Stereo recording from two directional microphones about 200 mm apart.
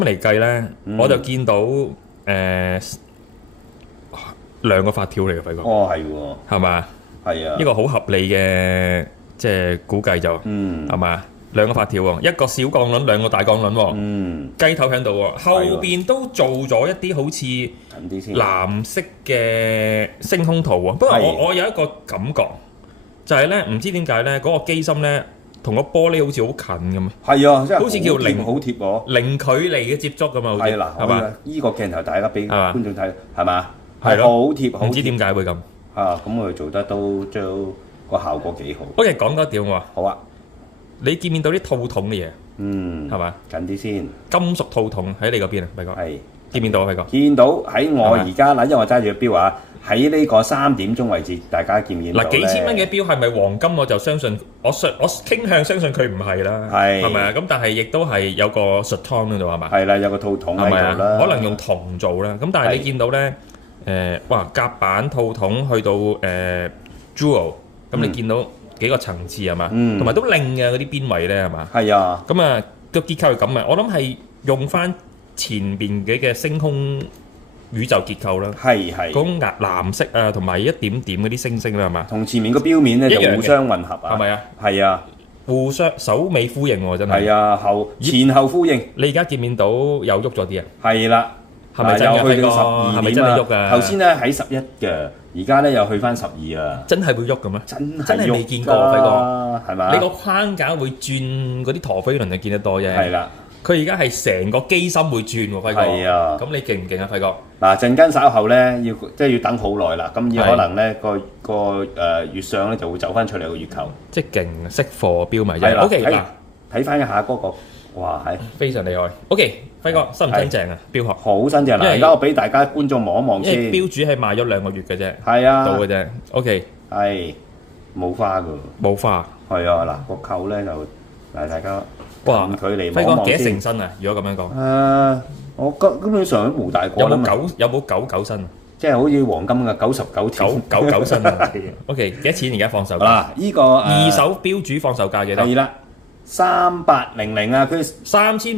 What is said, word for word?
嚟計咧，嗯、我就見到誒、呃、兩個發條嚟嘅，輝哥。哦，係喎。係嘛？係啊。呢個好合理嘅，即係估計就，嗯，係嘛？兩個發條喎，一個小鋼輪，兩個大鋼輪喎。嗯。雞頭喺度喎，後邊都做咗一啲好似藍色嘅星空圖喎。不過我我有一個感覺，就係咧，唔知點解咧，嗰個機芯咧。同個玻璃好似好近咁啊！係啊，真係好似叫零好貼喎，零距離嘅接觸咁啊！好似係啦，係嘛？依個鏡頭大家俾觀眾睇，係嘛？係咯，好貼，好貼。唔知點解會咁啊？咁我哋做得都都個效果幾好。OK，講多點喎？好啊！你見唔見到啲套筒嘅嘢？嗯，係嘛？近啲先。金屬套筒喺你嗰邊啊，輝哥。係。見唔見到啊，輝哥？見到喺我而家嗱，因為我揸住個錶啊，喺呢個三點鐘位置，大家見唔見到咧？嗱，幾千蚊嘅錶係咪黃金？我就相信，我相我傾向相信佢唔係啦，係咪啊？咁但係亦都係有個 Saturn 嗰度係嘛？係啦，有個套筒喺度啦，可能用銅做啦。咁但係你見到咧，誒，哇，夾板套筒去到誒 Jewel，咁你見到幾個層次係嘛？嗯，同埋都靚嘅嗰啲邊位咧係嘛？係啊。咁啊，個結構係咁啊，我諗係用翻前邊嘅嘅星空宇宙結構啦，係係嗰種藍藍色啊，同埋一點點嗰啲星星啦，係嘛？同前面個錶面咧就互相混合啊，係咪啊？係啊，互相首尾呼應喎，真係。係啊，後前後呼應。你而家見唔見到又喐咗啲啊？係啦，係咪真係去到十二？係咪真係喐啊？頭先咧喺十一嘅，而家咧又去翻十二啊！真係會喐嘅咩？真真係未見過，輝哥，係嘛？你個框架會轉嗰啲陀飛輪就見得多啫。係啦。佢而家係成個機芯會轉喎，輝哥。係啊，咁你勁唔勁啊，輝哥？嗱，陣間稍後咧，要即係要等好耐啦。咁要可能咧個個誒月相咧就會走翻出嚟個月球。即係勁識貨標迷啫。O K 嗱，睇翻一下嗰個，哇係非常厲害。O K，輝哥新唔新淨啊？標殼好新淨。嗱，而家我俾大家觀眾望一望先。因為標主係賣咗兩個月嘅啫。係啊，到嘅啫。O K，係冇花㗎。冇花。係啊，嗱個扣咧就嗱大家。哇！距離望一望先。輝哥幾多成身啊？如果咁樣講。誒，我根根本上都冇大過啦嘛。有冇九有冇九九身啊？即係好似黃金嘅九十九條。九九九身啊 ！OK，幾多錢而家放售價？嗱，依個二手標主放售價幾多？係啦，三八零零啊，佢三千。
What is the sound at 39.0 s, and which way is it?
A man's voice, 35° left (ahead or behind).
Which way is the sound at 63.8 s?
30° left (ahead or behind).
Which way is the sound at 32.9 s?
5° right (ahead or behind).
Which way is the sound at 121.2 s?
10° right (ahead or behind).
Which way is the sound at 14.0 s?
5° right (ahead or behind).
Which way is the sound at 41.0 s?
30° left (ahead or behind).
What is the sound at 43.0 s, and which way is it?
Speech, 30° left (ahead or behind).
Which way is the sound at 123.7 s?
35° left (ahead or behind).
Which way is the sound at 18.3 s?
30° left (ahead or behind).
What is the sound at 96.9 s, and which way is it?
Speech, 25° left (ahead or behind).